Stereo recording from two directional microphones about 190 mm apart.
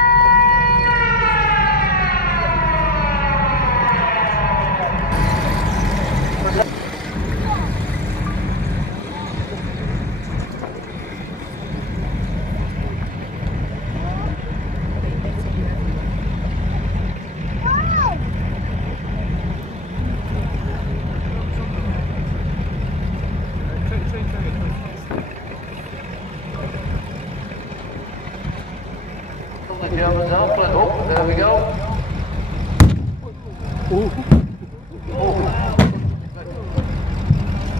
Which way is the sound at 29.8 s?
45° left (ahead or behind).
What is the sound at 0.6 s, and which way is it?
Siren, 50° left (ahead or behind).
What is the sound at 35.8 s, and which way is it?
Vehicle, 10° left (ahead or behind).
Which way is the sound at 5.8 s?
Centre (ahead or behind).